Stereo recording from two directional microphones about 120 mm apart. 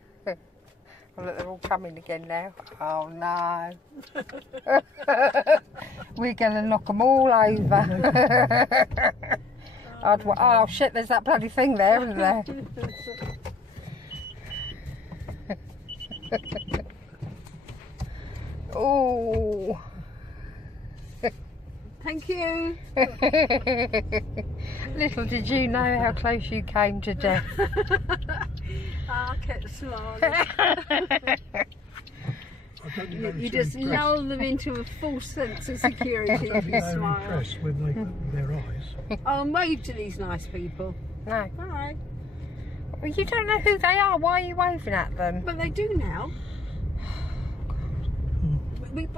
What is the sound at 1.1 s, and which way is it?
Speech, 15° right (ahead or behind).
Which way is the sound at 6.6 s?
30° right (ahead or behind).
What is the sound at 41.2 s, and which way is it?
A woman's voice, 5° right (ahead or behind).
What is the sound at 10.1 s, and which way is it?
Speech, 60° right (ahead or behind).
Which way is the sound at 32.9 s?
10° right (ahead or behind).